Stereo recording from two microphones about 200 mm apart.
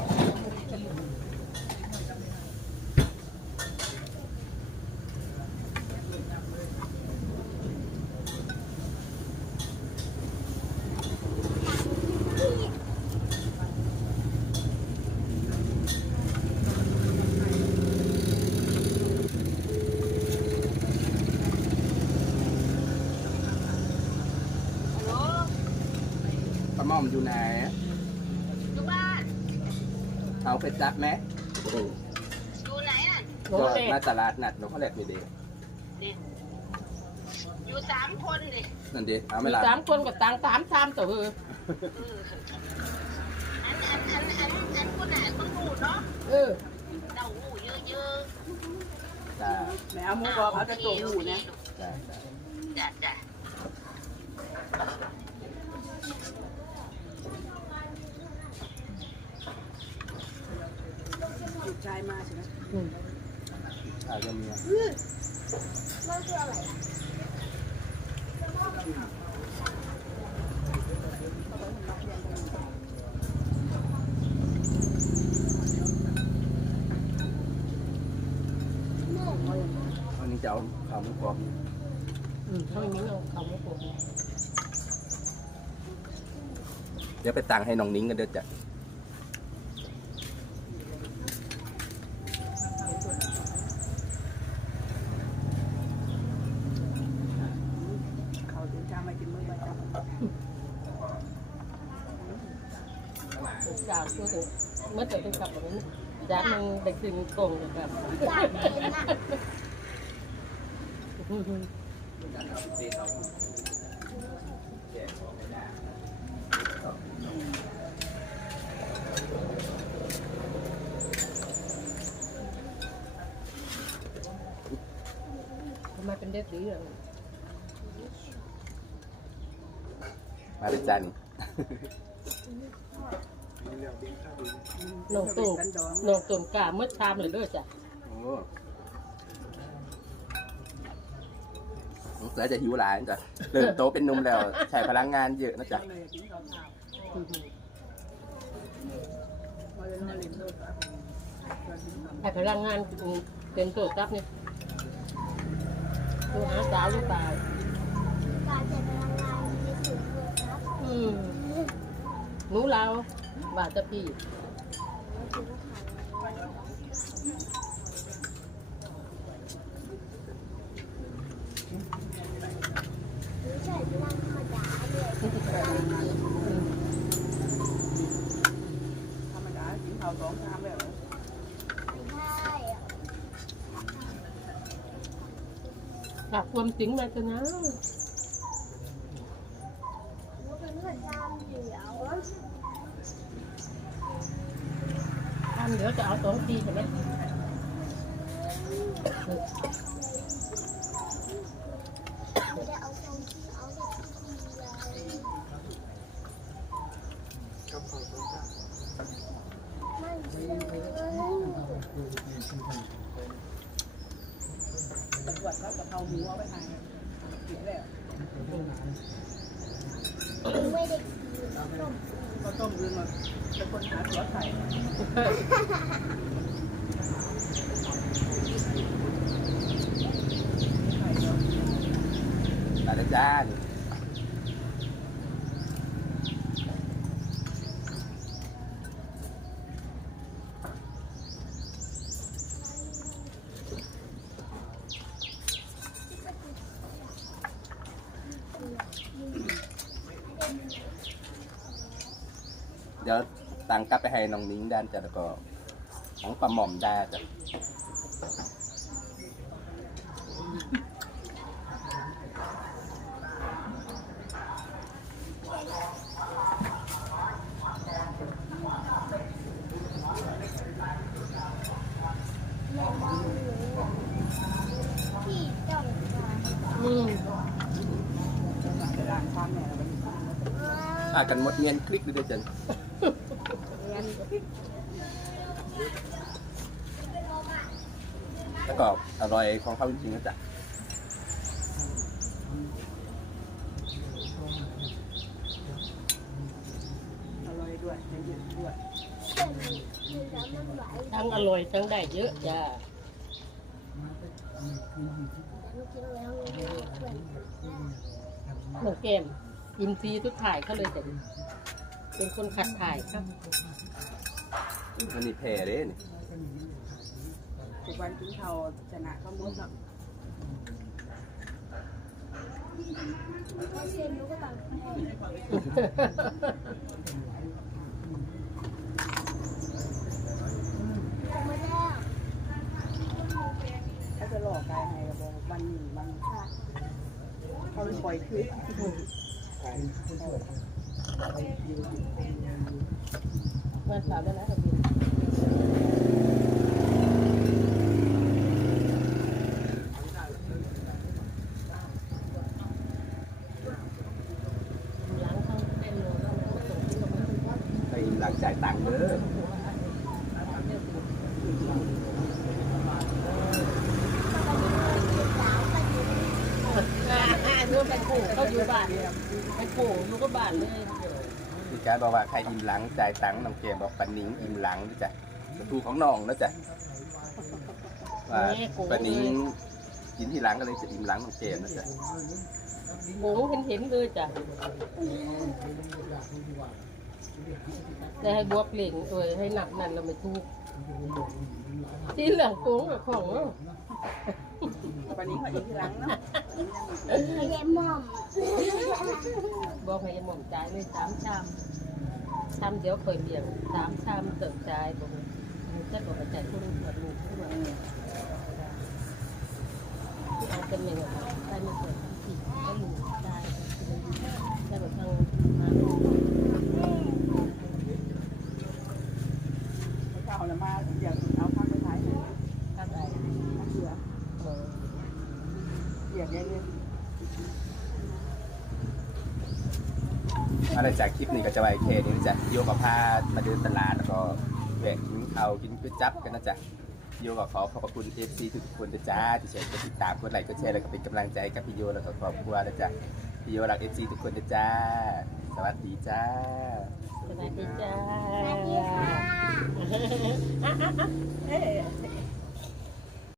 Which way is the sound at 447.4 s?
30° right (ahead or behind).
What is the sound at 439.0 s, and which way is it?
Speech, 20° left (ahead or behind).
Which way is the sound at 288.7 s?
20° left (ahead or behind).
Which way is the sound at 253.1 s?
20° left (ahead or behind).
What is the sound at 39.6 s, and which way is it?
A woman's voice, 30° right (ahead or behind).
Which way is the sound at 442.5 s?
20° left (ahead or behind).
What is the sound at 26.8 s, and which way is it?
Speech, 20° left (ahead or behind).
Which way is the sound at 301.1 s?
30° right (ahead or behind).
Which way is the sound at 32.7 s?
20° left (ahead or behind).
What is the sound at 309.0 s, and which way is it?
Speech, 30° right (ahead or behind).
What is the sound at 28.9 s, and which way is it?
Vehicle, 20° left (ahead or behind).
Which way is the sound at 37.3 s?
20° left (ahead or behind).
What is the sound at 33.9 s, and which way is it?
Speech, 20° left (ahead or behind).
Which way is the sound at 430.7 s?
20° left (ahead or behind).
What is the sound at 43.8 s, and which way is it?
Vehicle, 20° left (ahead or behind).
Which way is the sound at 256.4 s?
20° left (ahead or behind).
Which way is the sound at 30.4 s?
20° left (ahead or behind).